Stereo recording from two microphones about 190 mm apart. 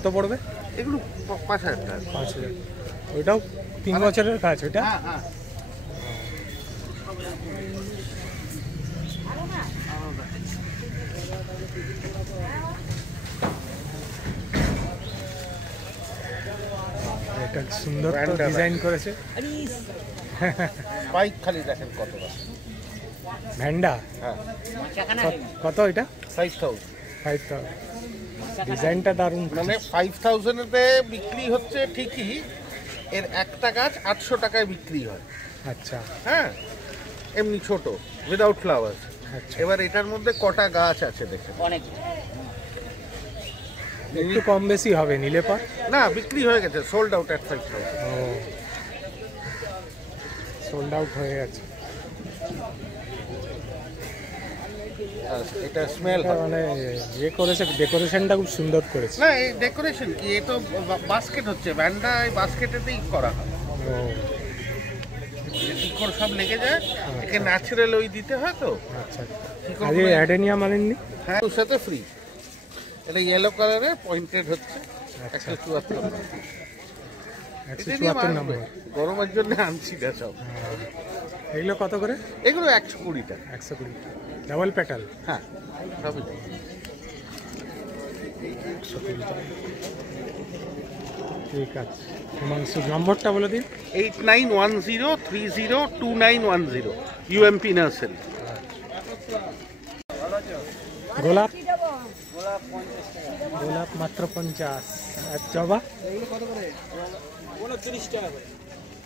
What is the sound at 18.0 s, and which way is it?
Speech, centre (ahead or behind).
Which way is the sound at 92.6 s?
5° right (ahead or behind).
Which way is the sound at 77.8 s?
15° right (ahead or behind).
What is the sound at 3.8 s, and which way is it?
Speech, 5° right (ahead or behind).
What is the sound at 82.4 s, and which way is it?
Speech, 20° right (ahead or behind).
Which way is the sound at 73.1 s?
25° right (ahead or behind).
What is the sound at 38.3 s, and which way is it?
Speech, 10° left (ahead or behind).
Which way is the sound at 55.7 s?
Centre (ahead or behind).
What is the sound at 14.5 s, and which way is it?
Clip-clop, 65° right (ahead or behind).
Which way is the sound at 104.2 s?
Centre (ahead or behind).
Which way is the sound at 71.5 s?
25° right (ahead or behind).